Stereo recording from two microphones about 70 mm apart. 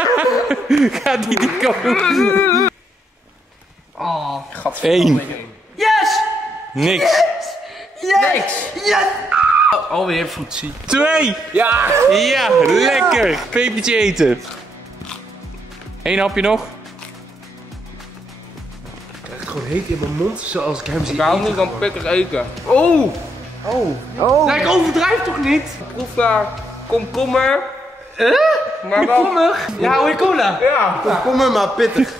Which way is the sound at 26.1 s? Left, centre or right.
Centre.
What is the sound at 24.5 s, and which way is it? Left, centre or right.
Speech, centre.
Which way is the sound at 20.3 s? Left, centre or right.
Centre.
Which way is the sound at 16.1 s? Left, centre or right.
Centre.